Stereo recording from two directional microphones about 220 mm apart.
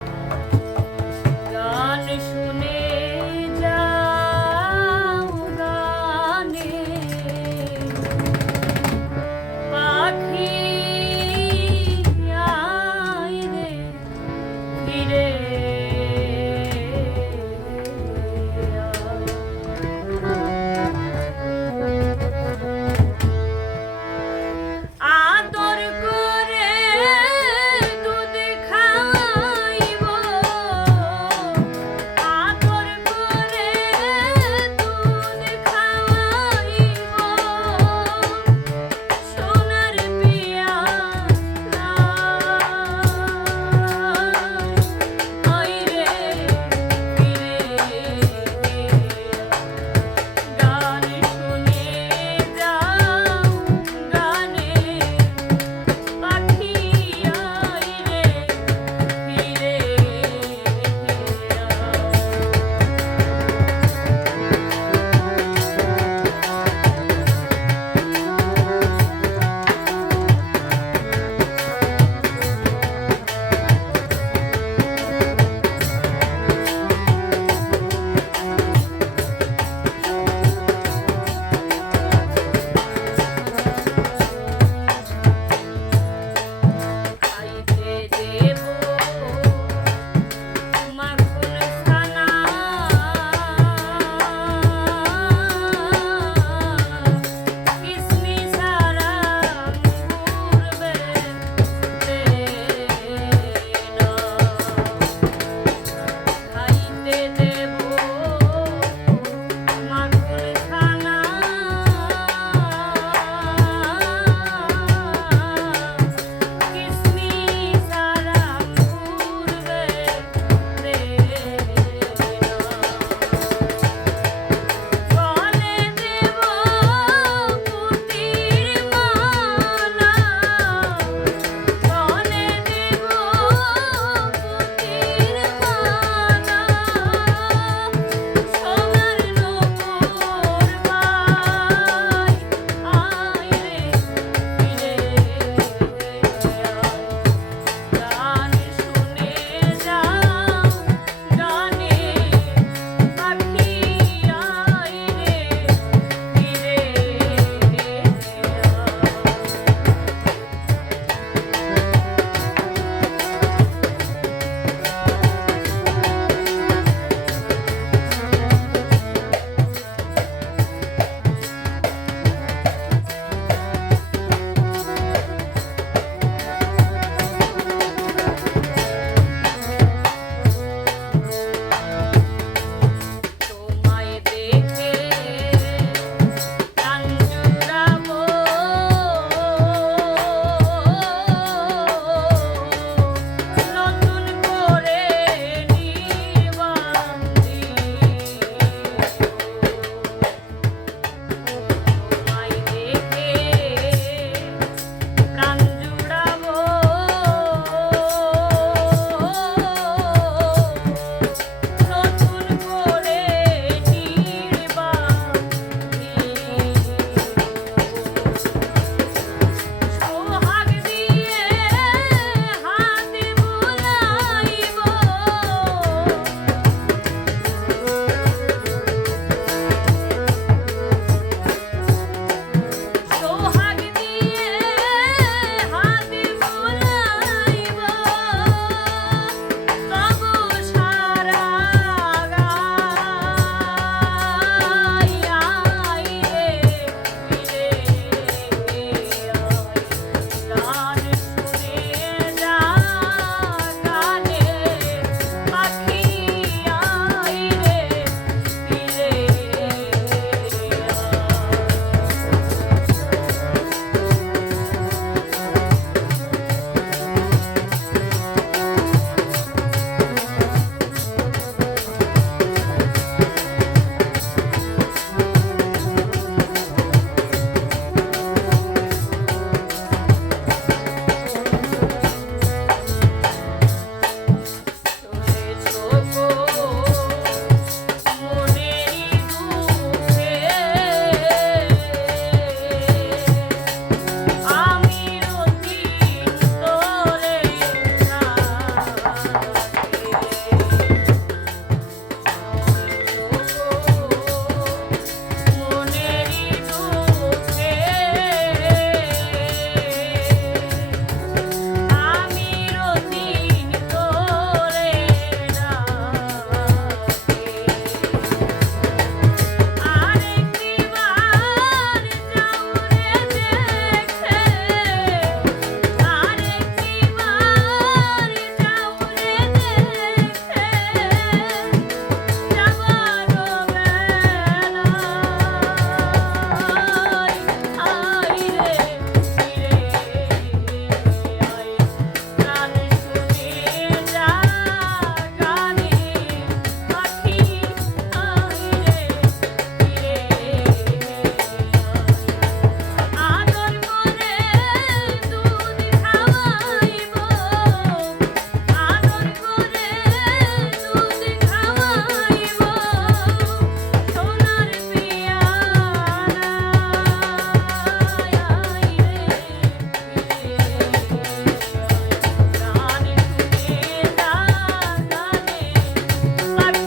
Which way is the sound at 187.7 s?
Centre (ahead or behind).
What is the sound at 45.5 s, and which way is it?
Music, centre (ahead or behind).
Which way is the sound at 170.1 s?
40° left (ahead or behind).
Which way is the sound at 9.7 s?
5° right (ahead or behind).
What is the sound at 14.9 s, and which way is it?
Music, 5° right (ahead or behind).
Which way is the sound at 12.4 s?
5° right (ahead or behind).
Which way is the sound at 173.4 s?
45° left (ahead or behind).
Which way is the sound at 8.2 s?
40° left (ahead or behind).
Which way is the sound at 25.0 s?
Centre (ahead or behind).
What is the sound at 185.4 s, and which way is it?
Tabla, 40° left (ahead or behind).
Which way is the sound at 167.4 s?
40° left (ahead or behind).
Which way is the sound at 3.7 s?
5° right (ahead or behind).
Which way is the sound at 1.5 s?
5° right (ahead or behind).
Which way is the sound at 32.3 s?
5° right (ahead or behind).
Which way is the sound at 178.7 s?
40° left (ahead or behind).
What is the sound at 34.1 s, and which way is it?
Music, 5° right (ahead or behind).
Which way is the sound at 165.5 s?
40° left (ahead or behind).